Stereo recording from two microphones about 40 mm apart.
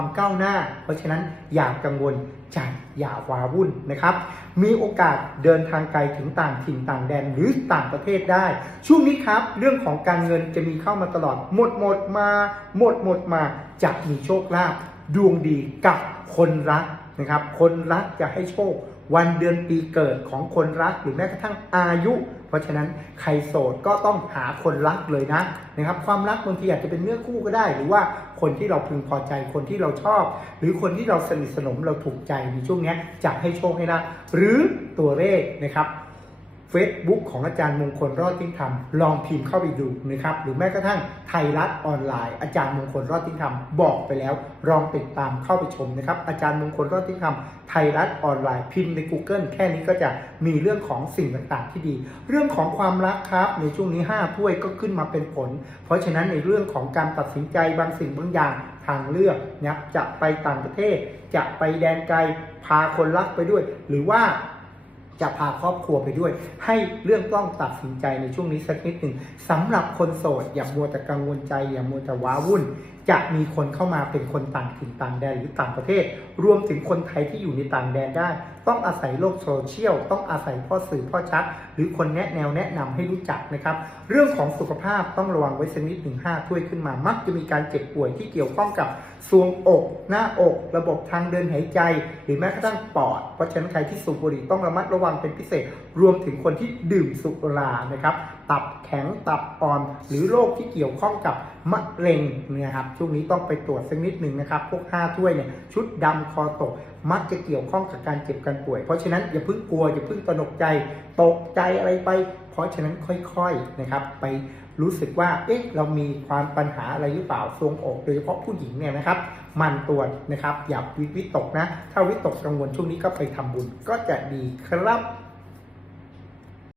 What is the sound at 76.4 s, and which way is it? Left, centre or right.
Speech, right.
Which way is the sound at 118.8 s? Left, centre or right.
Right.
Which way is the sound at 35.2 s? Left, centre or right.
Right.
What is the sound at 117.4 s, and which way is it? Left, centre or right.
A man's voice, right.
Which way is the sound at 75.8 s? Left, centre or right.
Right.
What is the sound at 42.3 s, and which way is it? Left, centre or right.
Speech, right.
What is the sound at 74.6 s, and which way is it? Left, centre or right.
Speech, centre.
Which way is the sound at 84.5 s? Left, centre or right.
Right.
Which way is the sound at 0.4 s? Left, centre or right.
Right.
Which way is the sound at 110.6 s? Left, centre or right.
Right.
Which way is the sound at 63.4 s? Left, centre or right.
Right.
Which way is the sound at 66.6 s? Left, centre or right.
Right.